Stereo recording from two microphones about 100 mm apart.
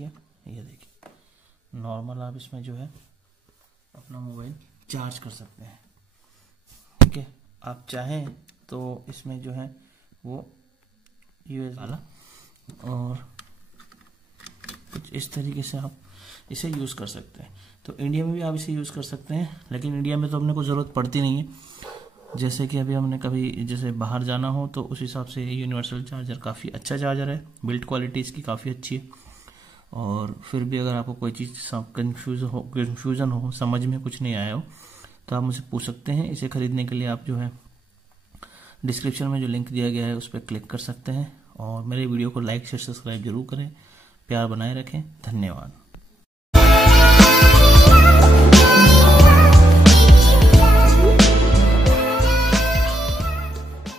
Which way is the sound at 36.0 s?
15° right (ahead or behind).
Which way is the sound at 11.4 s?
20° right (ahead or behind).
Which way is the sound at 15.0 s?
25° right (ahead or behind).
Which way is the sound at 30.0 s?
65° right (ahead or behind).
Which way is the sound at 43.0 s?
35° right (ahead or behind).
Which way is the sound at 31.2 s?
15° right (ahead or behind).